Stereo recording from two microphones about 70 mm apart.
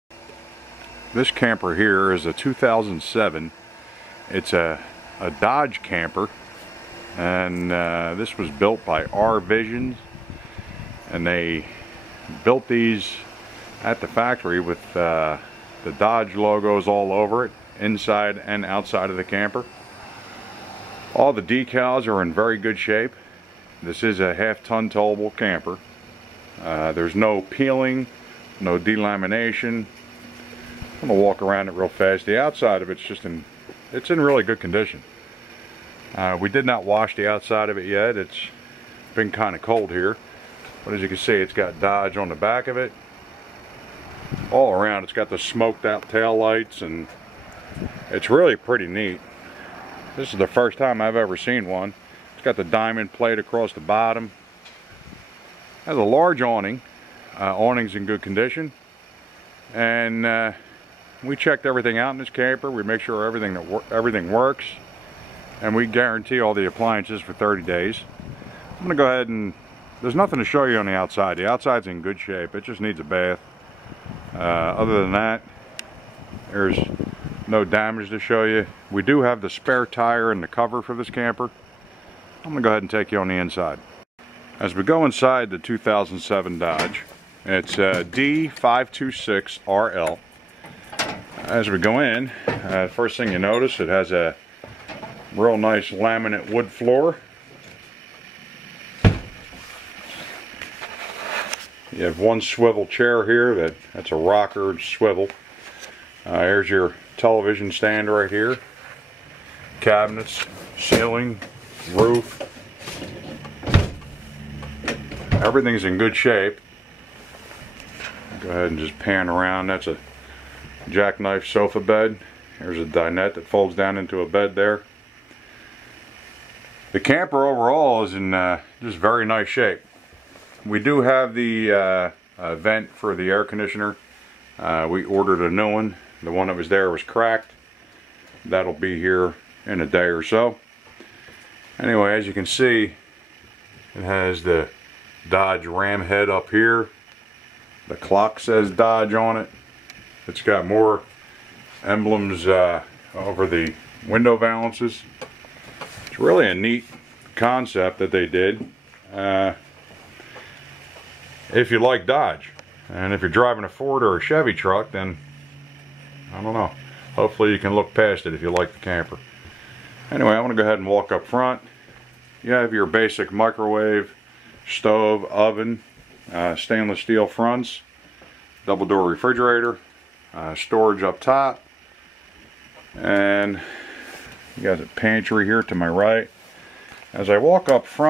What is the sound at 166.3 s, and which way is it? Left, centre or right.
Speech, centre.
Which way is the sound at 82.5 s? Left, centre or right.
Centre.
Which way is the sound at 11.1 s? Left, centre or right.
Right.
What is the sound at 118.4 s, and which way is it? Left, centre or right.
Speech, centre.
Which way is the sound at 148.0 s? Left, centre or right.
Centre.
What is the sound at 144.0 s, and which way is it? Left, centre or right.
Speech, centre.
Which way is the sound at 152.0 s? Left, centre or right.
Centre.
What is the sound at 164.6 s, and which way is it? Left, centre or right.
Speech, centre.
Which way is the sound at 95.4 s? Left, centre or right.
Centre.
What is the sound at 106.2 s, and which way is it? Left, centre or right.
Speech, right.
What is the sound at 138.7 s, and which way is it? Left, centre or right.
Speech, centre.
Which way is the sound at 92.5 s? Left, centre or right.
Centre.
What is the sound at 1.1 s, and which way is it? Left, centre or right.
Speech, centre.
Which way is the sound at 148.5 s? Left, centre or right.
Centre.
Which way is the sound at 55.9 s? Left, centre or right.
Right.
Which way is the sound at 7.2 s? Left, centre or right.
Centre.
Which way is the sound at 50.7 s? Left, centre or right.
Right.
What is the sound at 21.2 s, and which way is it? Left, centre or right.
Speech, centre.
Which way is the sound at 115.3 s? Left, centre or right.
Centre.